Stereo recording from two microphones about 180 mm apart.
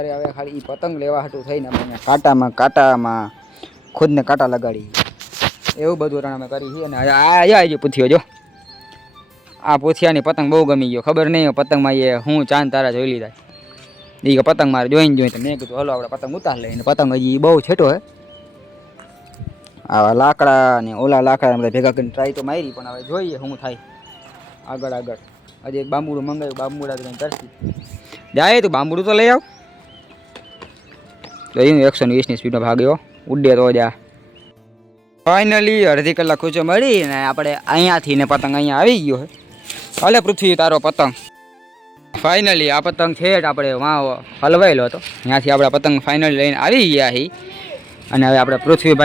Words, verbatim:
હવે ખાલી પતંગ લેવા હાટું થઈને અમે કાંટામાં કાંટામાં ખુદને કાંટા લગાડી એવું બધું અમે કરી છીએ. અને આ જે પૂછ્યો જો આ પૂછ્યાની પતંગ બહુ ગમી ગયો. ખબર નહીં પતંગમાં એ હું ચાંદ તારા જોઈ લીધા એ કે પતંગ મારે જોઈને જોઈ તો મેં કીધું હલો આપણે પતંગ ઉતાર લઈને. પતંગ હજી બહુ છેટો હે. આવા લાકડા ને ઓલા લાકડા બધા ભેગા કરીને ટ્રાય તો મારી પણ હવે જોઈએ શું થાય આગળ આગળ. હજી એક બાંબુડું મંગાવ્યું બાંબુડા કંઈ કરશી જાય તો બાંબુડું તો લઈ આવ. તો એનું એકસો ને વીસની સ્પીડમાં ભાગ્યો ઉડે તો જા. ફાઇનલી અડધી કલાક ખૂચો મળી ને આપણે અહીંયાથી ને પતંગ અહીંયા આવી ગયો છે. હાલે પૃથ્વી તારો પતંગ. ફાઇનલી આ પતંગ છે આપણે વાં હલવાયેલો હતો ત્યાંથી આપણે પતંગ ફાઇનલી લઈને આવી ગયા છીએ. અને હવે આપણે પૃથ્વીભાઈ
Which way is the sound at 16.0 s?
10° left (ahead or behind).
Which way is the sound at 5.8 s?
5° left (ahead or behind).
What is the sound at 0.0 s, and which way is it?
Speech, 25° left (ahead or behind).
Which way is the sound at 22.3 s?
Centre (ahead or behind).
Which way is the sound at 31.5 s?
5° right (ahead or behind).